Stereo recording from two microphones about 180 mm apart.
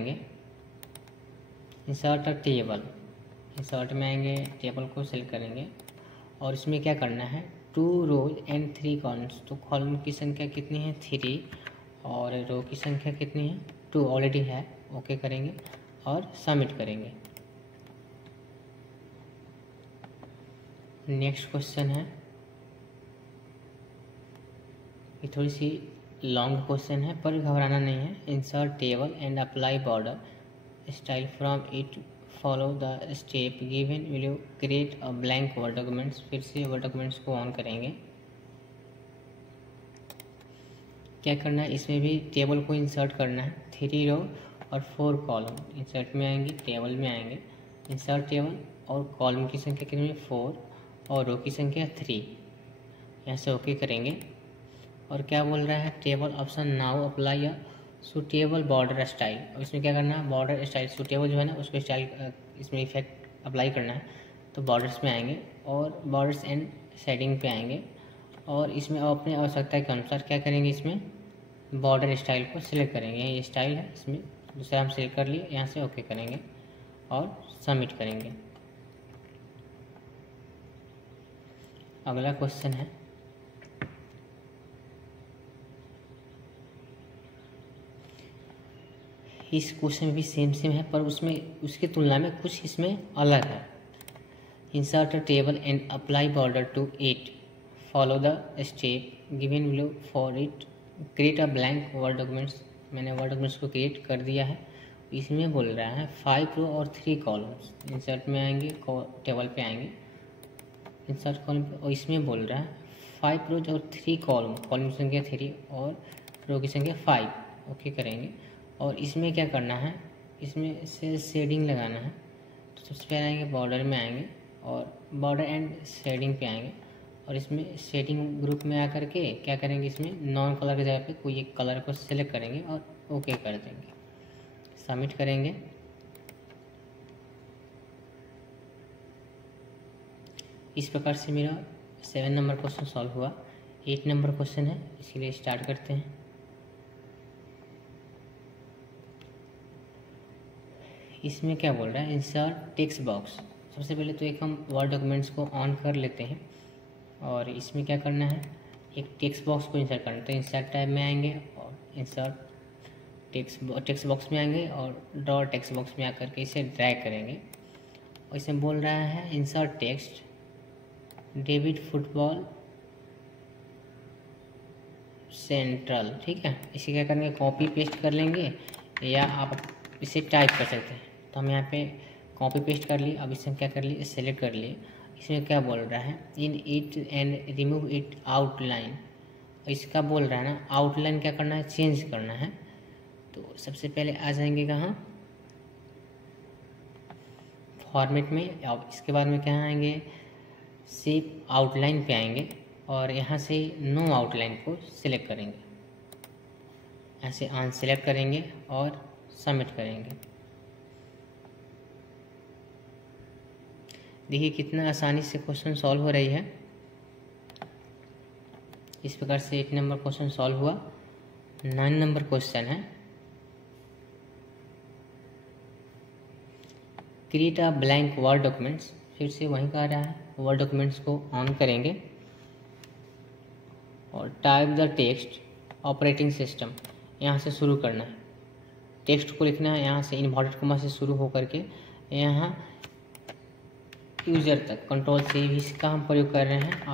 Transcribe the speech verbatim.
Insert table, insert में आएंगे, table को सेलेक्ट करेंगे और इसमें क्या करना है, two rows and three columns. तो कॉलम की संख्या कितनी है, थ्री, और रो की संख्या कितनी है, टू ऑलरेडी है। ओके करेंगे और सबमिट करेंगे। नेक्स्ट क्वेश्चन है, ये थोड़ी सी लॉन्ग क्वेश्चन है पर घबराना नहीं है। Insert table and apply border style from it, follow the step given, will you create a blank word documents. फिर से वर्ड डॉक्यूमेंट्स को ऑन करेंगे। क्या करना है, इसमें भी टेबल को इंसर्ट करना है, थ्री रो और फोर कॉलम। इंसर्ट में आएंगे, टेबल में आएंगे, इंसर्ट टेबल और कॉलम की संख्या कितनी है, फोर, और रो की संख्या थ्री। यहाँ से ओके करेंगे और क्या बोल रहा है, table option now apply a suitable border style. और इसमें क्या करना है, बॉर्डर स्टाइल सूटेबल जो है ना उसको स्टाइल इसमें इफेक्ट अप्लाई करना है। तो बॉर्डर्स में आएंगे और बॉर्डर्स एंड शेडिंग पे आएंगे और इसमें अपने आवश्यकता के अनुसार क्या करेंगे, इसमें बॉर्डर स्टाइल को सिलेक्ट करेंगे। ये स्टाइल है, इसमें दूसरा हम सिलेक्ट कर लिए, यहाँ से ओके करेंगे और सबमिट करेंगे। अगला क्वेश्चन है, इस क्वेश्चन में भी सेम सेम है पर उसमें उसकी तुलना में कुछ इसमें अलग है। Insert table and apply border to it, follow the step given below for it, create a blank word documents. मैंने वर्ड डॉक्यूमेंट्स को क्रिएट कर दिया है। इसमें बोल रहा है फाइव रो और थ्री कॉलम्स। इंसर्ट में आएंगे, टेबल पे आएंगे, इंसर्ट कॉलम पे, और इसमें बोल रहा है फाइव रोज और थ्री कॉलम, कॉलम की संख्या थ्री और रो की संख्या फाइव। ओके करेंगे और इसमें क्या करना है, इसमें से शेडिंग लगाना है। तो सबसे पहले आएंगे, बॉर्डर में आएंगे और बॉर्डर एंड शेडिंग पे आएंगे और इसमें शेडिंग ग्रुप में आकर के क्या करेंगे, इसमें नॉन कलर की जगह पे कोई एक कलर को सिलेक्ट करेंगे और ओके कर देंगे, सबमिट करेंगे। इस प्रकार से मेरा सेवन नंबर क्वेश्चन सॉल्व हुआ। एट नंबर क्वेश्चन है, इसीलिए स्टार्ट करते हैं। इसमें क्या बोल रहा है, इंसर्ट टेक्स्ट बॉक्स। सबसे पहले तो एक हम वर्ड डॉक्यूमेंट्स को ऑन कर लेते हैं और इसमें क्या करना है, एक टेक्स्ट बॉक्स को इंसर्ट करना है। तो इंसर्ट टैब में आएंगे और इंसर्ट टेक्स्ट टेक्स्ट बॉक्स में आएंगे और ड्रॉ टेक्स्ट बॉक्स में आकर के इसे ड्रैग करेंगे और इसमें बोल रहा है insert text David football central. ठीक है, इसे क्या करेंगे, कॉपी पेस्ट कर लेंगे या आप इसे टाइप कर सकते हैं। तो हम यहाँ पे कॉपी पेस्ट कर लिए। अब इसमें क्या कर लिए, सेलेक्ट कर लिए। इसमें क्या बोल रहा है, in it and remove it outline. इसका बोल रहा है ना, आउटलाइन क्या करना है, चेंज करना है। तो सबसे पहले आ जाएंगे कहाँ, फॉर्मेट में। अब इसके बाद में क्या आएंगे, शेप आउटलाइन पे आएंगे और यहाँ से नो आउटलाइन को सिलेक्ट करेंगे। ऐसे अन सिलेक्ट करेंगे और सबमिट करेंगे। देखिए कितना आसानी से क्वेश्चन सॉल्व हो रही है। इस प्रकार से एक नंबर क्वेश्चन सॉल्व हुआ। नाइन नंबर क्वेश्चन है, create a blank word documents. फिर से वहीं कह रहा है, वर्ड डॉक्यूमेंट्स को ऑन करेंगे और type the text operating system, यहाँ से शुरू करना है। टेक्स्ट को लिखना है, यहाँ से इन्वर्टेड कॉमा से शुरू होकर के यहाँ यूजर तक, कंट्रोल से भी इसका हम प्रयोग कर रहे हैं।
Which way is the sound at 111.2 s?
30° left (ahead or behind).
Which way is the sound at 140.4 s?
35° left (ahead or behind).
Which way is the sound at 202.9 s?
35° left (ahead or behind).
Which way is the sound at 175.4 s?
35° left (ahead or behind).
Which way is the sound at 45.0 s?
30° left (ahead or behind).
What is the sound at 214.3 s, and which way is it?
Speech, 40° left (ahead or behind).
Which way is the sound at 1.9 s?
30° left (ahead or behind).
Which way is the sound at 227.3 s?
35° left (ahead or behind).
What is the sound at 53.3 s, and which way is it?
A man's voice, 30° left (ahead or behind).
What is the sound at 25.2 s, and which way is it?
A man's voice, 30° left (ahead or behind).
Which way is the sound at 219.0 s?
30° left (ahead or behind).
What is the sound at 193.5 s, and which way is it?
Speech, 35° left (ahead or behind).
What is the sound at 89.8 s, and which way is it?
Speech, 30° left (ahead or behind).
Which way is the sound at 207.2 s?
35° left (ahead or behind).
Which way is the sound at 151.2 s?
35° left (ahead or behind).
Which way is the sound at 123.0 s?
35° left (ahead or behind).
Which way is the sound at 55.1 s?
35° left (ahead or behind).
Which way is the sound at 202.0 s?
35° left (ahead or behind).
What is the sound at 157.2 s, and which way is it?
Speech, 35° left (ahead or behind).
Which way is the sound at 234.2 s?
30° left (ahead or behind).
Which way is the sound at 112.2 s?
35° left (ahead or behind).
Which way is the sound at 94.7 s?
35° left (ahead or behind).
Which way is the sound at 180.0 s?
35° left (ahead or behind).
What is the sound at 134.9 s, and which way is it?
Speech, 35° left (ahead or behind).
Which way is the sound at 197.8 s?
35° left (ahead or behind).